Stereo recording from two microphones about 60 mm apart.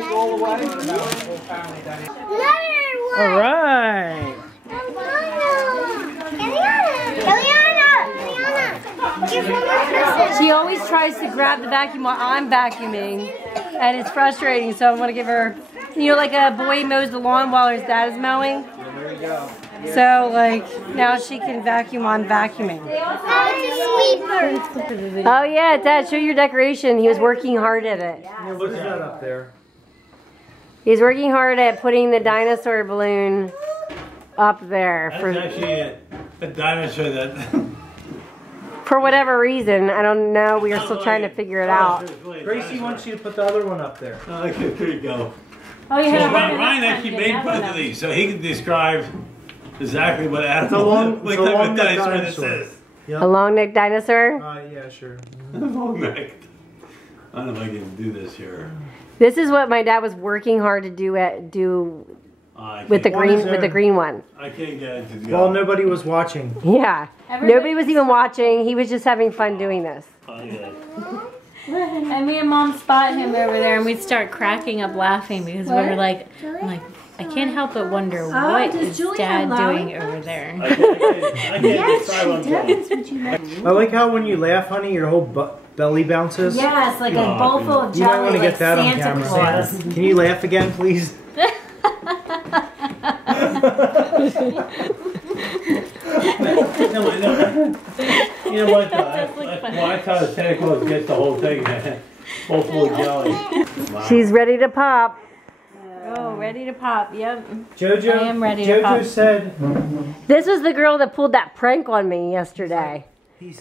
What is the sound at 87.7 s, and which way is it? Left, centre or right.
A woman's voice, left.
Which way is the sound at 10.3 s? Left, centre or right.
Left.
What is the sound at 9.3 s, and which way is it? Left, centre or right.
A child's voice, centre.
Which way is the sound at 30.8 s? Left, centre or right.
Centre.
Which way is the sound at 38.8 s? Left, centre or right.
Centre.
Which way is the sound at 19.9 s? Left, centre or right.
Centre.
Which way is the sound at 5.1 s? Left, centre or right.
Centre.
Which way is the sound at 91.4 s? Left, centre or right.
Centre.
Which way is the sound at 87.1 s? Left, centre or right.
Centre.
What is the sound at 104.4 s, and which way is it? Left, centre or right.
A woman's voice, centre.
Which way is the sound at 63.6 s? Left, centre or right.
Centre.